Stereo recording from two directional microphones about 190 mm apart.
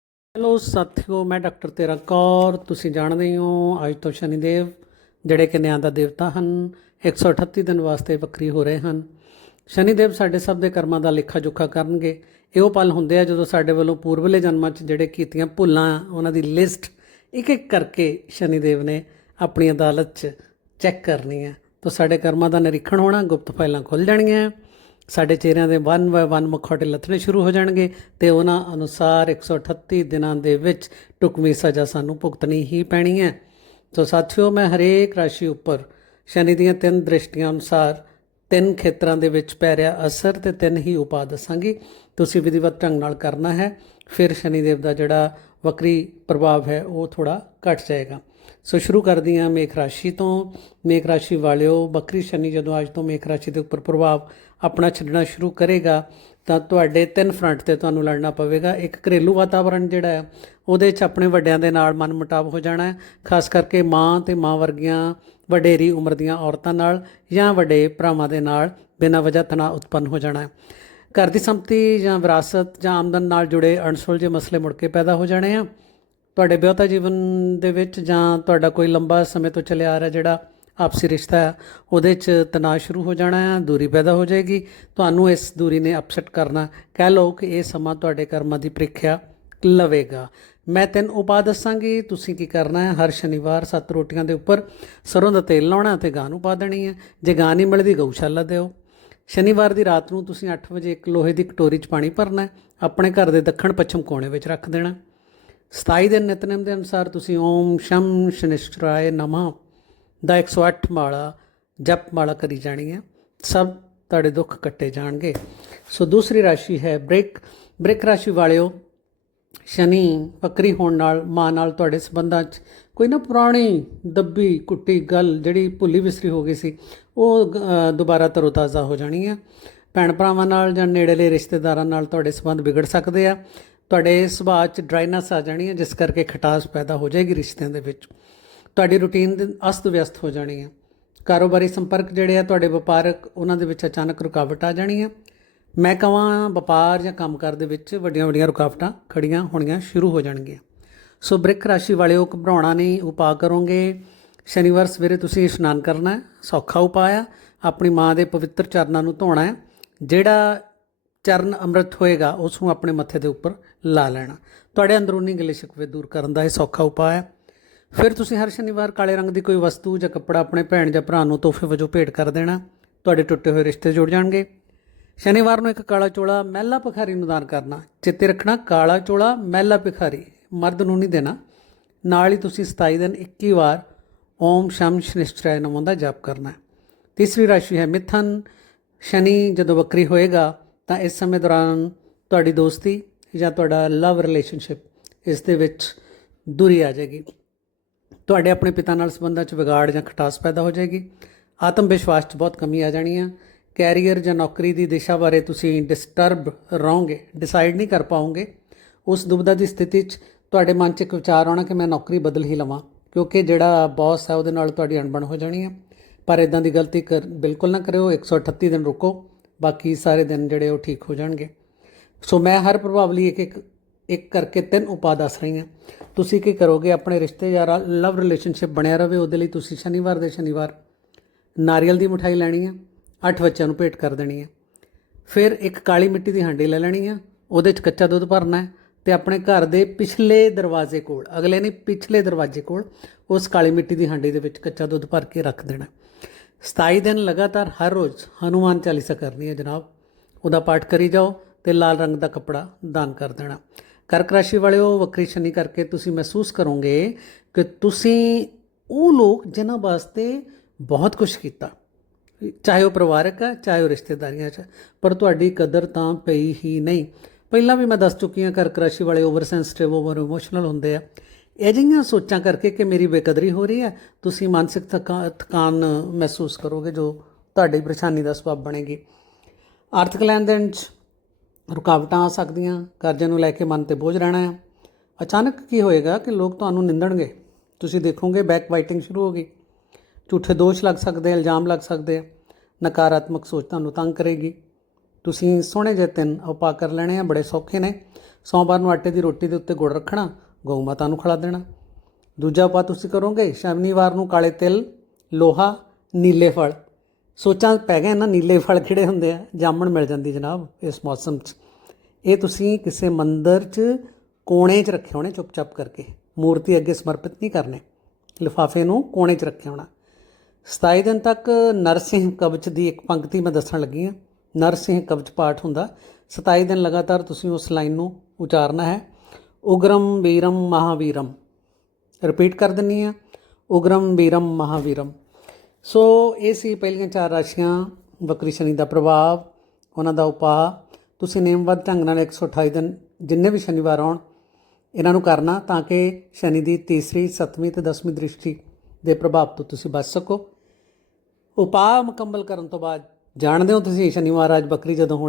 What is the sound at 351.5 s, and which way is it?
Speech, 35° left (ahead or behind).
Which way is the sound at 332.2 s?
20° left (ahead or behind).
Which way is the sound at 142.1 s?
35° left (ahead or behind).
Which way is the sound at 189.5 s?
45° left (ahead or behind).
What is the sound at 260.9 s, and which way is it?
Speech, 40° left (ahead or behind).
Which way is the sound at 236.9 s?
35° left (ahead or behind).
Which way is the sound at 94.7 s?
50° left (ahead or behind).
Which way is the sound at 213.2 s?
20° left (ahead or behind).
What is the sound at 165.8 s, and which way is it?
Speech, 50° left (ahead or behind).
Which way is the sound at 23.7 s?
40° left (ahead or behind).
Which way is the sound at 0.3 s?
45° left (ahead or behind).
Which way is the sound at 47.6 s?
45° left (ahead or behind).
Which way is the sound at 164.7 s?
40° left (ahead or behind).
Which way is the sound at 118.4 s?
40° left (ahead or behind).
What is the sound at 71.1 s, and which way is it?
Speech, 45° left (ahead or behind).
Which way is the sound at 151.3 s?
55° left (ahead or behind).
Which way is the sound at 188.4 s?
40° left (ahead or behind).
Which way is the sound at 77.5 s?
40° left (ahead or behind).